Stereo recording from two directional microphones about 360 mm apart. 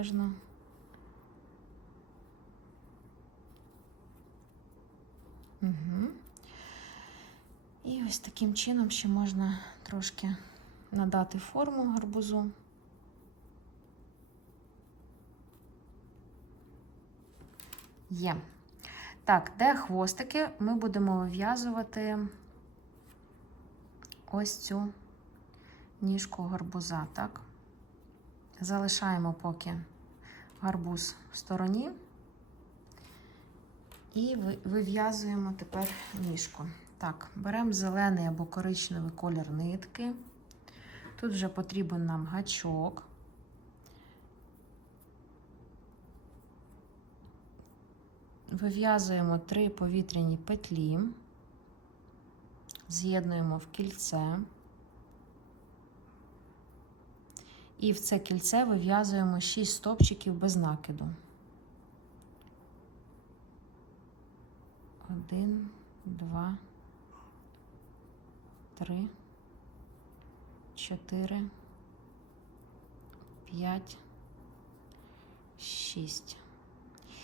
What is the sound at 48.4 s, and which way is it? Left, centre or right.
A woman's voice, centre.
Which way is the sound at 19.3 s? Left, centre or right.
Centre.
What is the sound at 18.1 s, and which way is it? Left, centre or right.
Speech, centre.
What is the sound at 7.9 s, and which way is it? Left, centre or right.
Speech, centre.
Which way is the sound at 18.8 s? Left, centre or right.
Centre.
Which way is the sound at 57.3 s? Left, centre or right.
Centre.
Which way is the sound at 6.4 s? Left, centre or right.
Centre.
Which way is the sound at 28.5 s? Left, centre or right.
Centre.